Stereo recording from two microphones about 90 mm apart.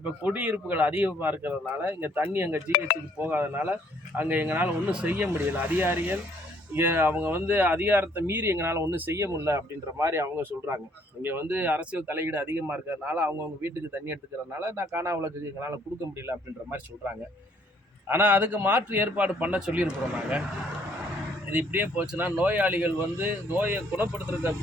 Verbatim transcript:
இப்போ குடியிருப்புகள் அதிகமாக இருக்கிறதுனால இங்கே தண்ணி அங்கே ஜிஹெச்சுக்கு போகாதனால அங்கே எங்களால் ஒன்றும் செய்ய முடியல. அதிகாரிகள் அவங்க வந்து அதிகாரத்தை மீறி எங்களால் ஒன்றும் செய்ய முடியல அப்படின்ற மாதிரி அவங்க சொல்கிறாங்க. இங்கே வந்து அரசியல் தலையீடு அதிகமாக இருக்கிறதுனால அவங்கவுங்க வீட்டுக்கு தண்ணி எடுத்துக்கிறதுனால நான் காணா விளக்குக்கு எங்களால் கொடுக்க முடியல அப்படின்ற மாதிரி சொல்கிறாங்க. ஆனால் அதுக்கு மாற்று ஏற்பாடு பண்ண சொல்லியிருக்கிறோம் நாங்கள். இது இப்படியே போச்சுன்னா நோயாளிகள் வந்து நோயை குணப்படுத்துறதுக்கு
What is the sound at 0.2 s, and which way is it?
Speech, 15° right (ahead or behind).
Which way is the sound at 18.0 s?
20° right (ahead or behind).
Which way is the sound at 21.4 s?
20° right (ahead or behind).